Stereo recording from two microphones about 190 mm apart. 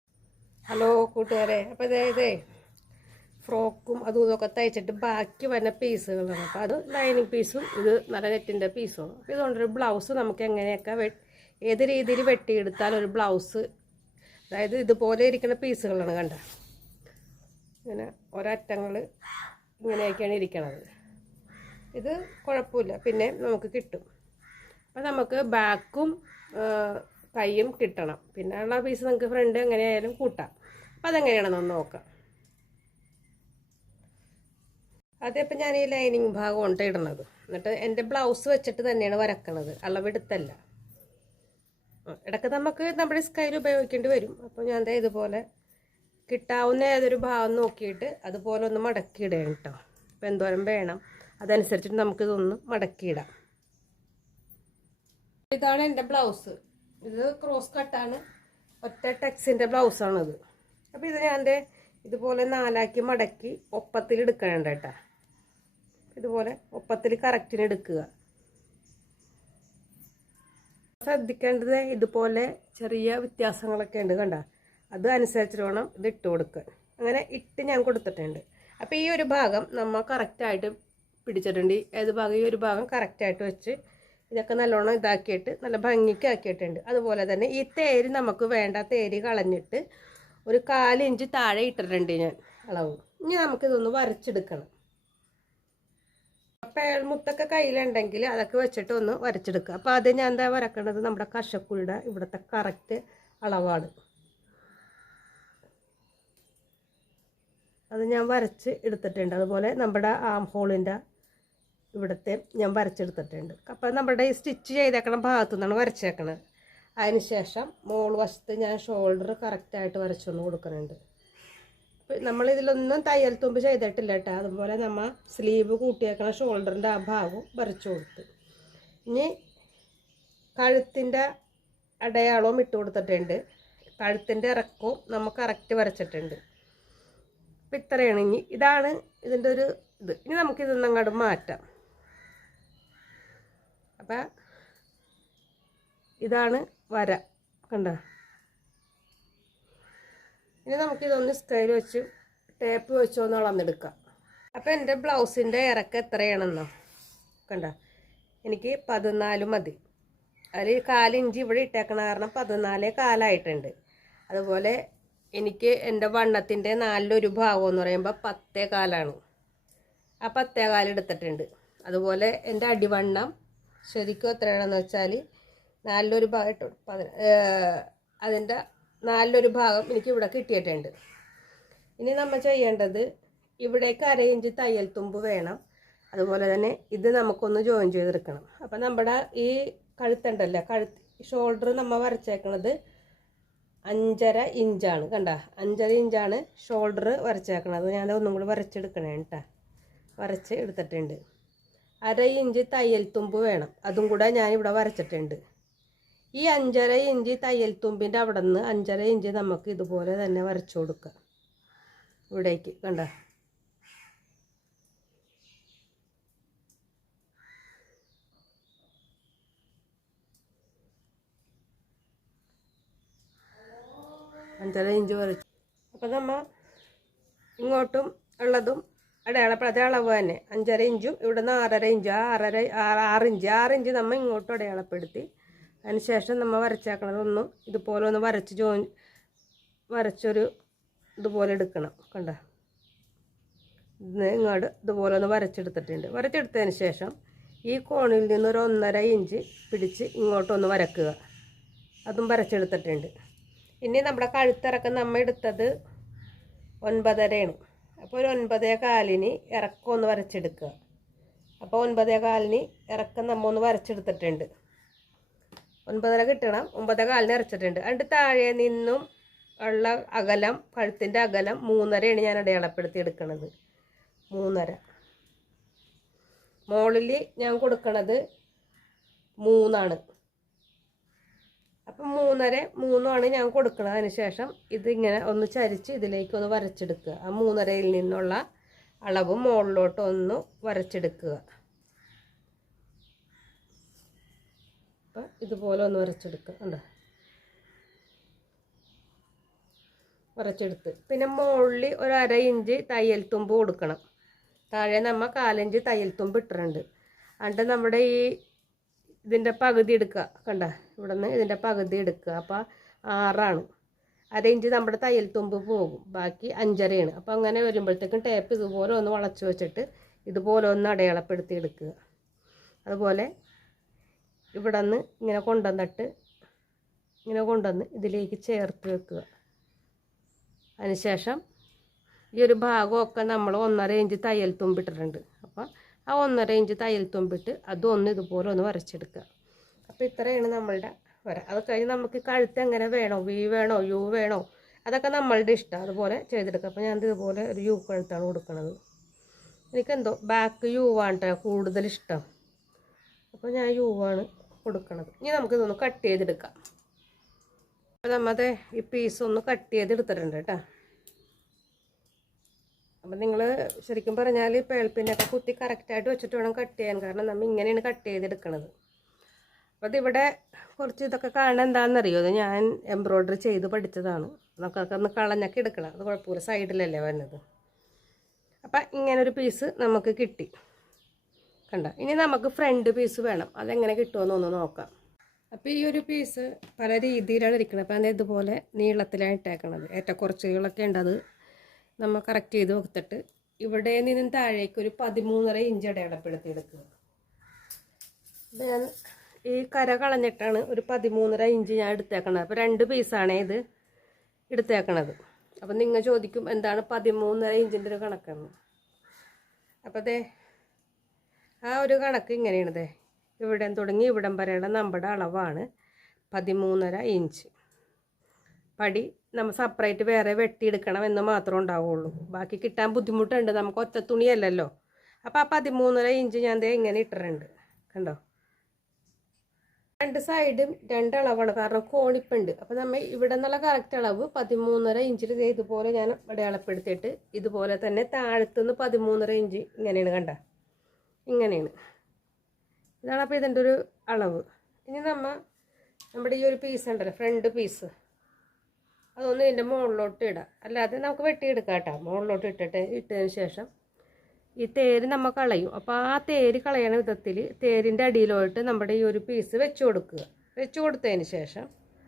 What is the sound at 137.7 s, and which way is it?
Speech, 5° right (ahead or behind).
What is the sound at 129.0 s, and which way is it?
Speech, 20° right (ahead or behind).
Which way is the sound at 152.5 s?
15° left (ahead or behind).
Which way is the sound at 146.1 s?
15° left (ahead or behind).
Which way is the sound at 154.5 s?
5° right (ahead or behind).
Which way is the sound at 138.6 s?
10° right (ahead or behind).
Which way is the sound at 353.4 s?
15° left (ahead or behind).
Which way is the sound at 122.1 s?
20° right (ahead or behind).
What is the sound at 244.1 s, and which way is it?
Speech, 15° right (ahead or behind).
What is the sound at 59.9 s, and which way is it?
A woman's voice, 15° right (ahead or behind).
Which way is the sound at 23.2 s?
5° right (ahead or behind).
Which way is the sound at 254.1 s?
5° right (ahead or behind).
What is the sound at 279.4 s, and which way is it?
Speech, 25° right (ahead or behind).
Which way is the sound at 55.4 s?
25° left (ahead or behind).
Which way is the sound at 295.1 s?
30° right (ahead or behind).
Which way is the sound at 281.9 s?
10° right (ahead or behind).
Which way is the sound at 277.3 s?
25° right (ahead or behind).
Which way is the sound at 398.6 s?
20° left (ahead or behind).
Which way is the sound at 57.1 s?
60° left (ahead or behind).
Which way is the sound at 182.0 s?
25° right (ahead or behind).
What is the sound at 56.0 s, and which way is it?
A woman's voice, 45° left (ahead or behind).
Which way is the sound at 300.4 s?
25° right (ahead or behind).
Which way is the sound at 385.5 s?
45° left (ahead or behind).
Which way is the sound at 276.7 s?
5° right (ahead or behind).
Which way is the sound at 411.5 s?
Centre (ahead or behind).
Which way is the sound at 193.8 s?
30° right (ahead or behind).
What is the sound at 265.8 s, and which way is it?
A woman's voice, 15° left (ahead or behind).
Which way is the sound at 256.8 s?
10° right (ahead or behind).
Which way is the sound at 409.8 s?
Centre (ahead or behind).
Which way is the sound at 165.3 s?
Centre (ahead or behind).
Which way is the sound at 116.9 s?
20° right (ahead or behind).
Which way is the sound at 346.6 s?
10° left (ahead or behind).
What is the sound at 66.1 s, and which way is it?
A woman's voice, 10° right (ahead or behind).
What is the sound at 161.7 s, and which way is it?
A woman's voice, 10° right (ahead or behind).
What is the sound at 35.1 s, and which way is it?
Speech, 5° right (ahead or behind).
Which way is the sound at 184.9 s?
20° right (ahead or behind).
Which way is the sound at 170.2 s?
10° left (ahead or behind).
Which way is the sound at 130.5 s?
20° right (ahead or behind).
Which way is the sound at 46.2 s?
5° right (ahead or behind).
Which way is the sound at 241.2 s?
5° right (ahead or behind).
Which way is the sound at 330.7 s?
5° right (ahead or behind).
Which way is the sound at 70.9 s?
10° right (ahead or behind).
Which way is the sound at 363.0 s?
15° right (ahead or behind).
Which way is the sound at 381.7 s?
Centre (ahead or behind).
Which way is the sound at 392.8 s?
50° left (ahead or behind).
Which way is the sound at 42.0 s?
5° right (ahead or behind).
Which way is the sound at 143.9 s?
Centre (ahead or behind).